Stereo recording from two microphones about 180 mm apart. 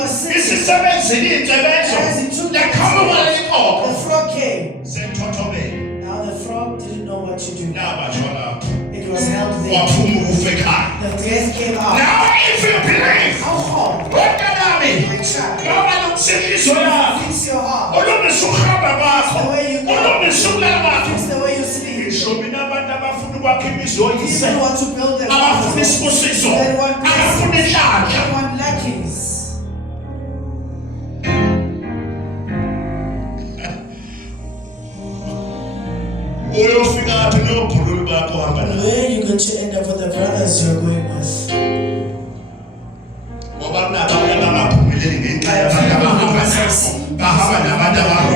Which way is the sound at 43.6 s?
30° right (ahead or behind).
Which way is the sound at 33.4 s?
60° right (ahead or behind).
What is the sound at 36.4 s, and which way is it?
Speech, 40° right (ahead or behind).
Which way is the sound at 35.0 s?
40° right (ahead or behind).